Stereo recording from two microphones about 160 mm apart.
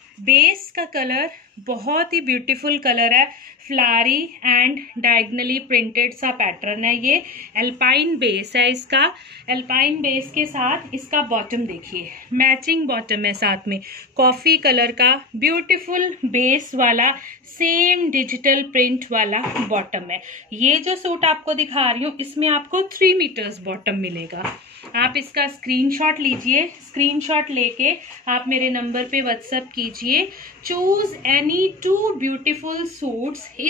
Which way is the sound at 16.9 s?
55° right (ahead or behind).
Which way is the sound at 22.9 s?
70° right (ahead or behind).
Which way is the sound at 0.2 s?
65° right (ahead or behind).